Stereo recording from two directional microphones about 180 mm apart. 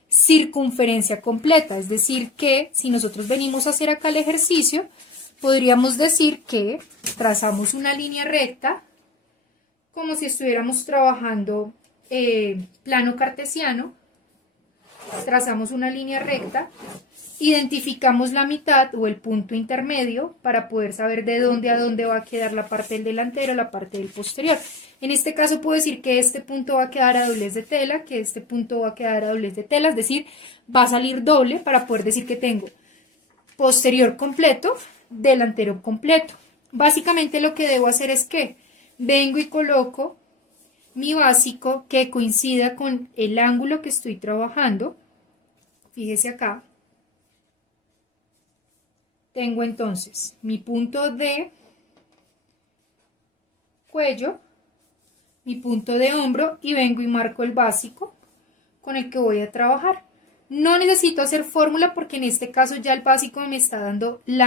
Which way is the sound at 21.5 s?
50° left (ahead or behind).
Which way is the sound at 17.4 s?
45° left (ahead or behind).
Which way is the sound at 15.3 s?
50° left (ahead or behind).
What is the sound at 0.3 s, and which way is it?
A woman's voice, 35° left (ahead or behind).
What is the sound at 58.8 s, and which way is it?
A woman's voice, 50° left (ahead or behind).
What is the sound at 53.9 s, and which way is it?
A woman's voice, 35° left (ahead or behind).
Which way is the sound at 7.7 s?
50° left (ahead or behind).